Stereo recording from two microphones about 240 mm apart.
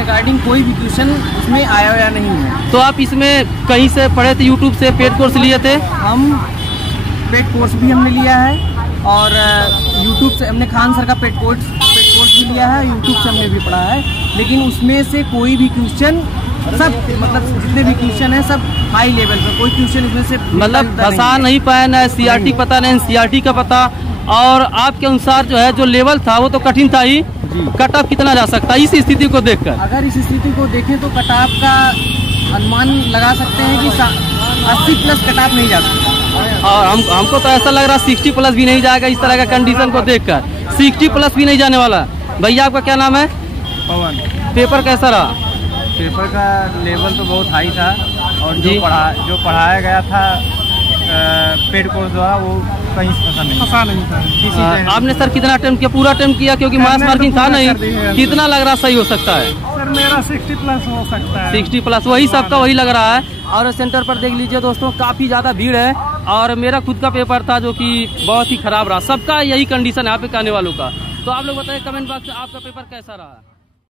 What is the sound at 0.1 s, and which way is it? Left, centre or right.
Speech, centre.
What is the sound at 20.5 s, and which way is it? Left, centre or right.
A man's voice, centre.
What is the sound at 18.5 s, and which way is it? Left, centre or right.
Speech, centre.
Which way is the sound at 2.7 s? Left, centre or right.
Centre.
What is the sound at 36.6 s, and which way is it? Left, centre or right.
A man's voice, centre.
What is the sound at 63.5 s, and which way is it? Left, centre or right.
Speech, centre.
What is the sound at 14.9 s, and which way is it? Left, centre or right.
Speech, centre.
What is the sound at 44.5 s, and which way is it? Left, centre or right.
Speech, centre.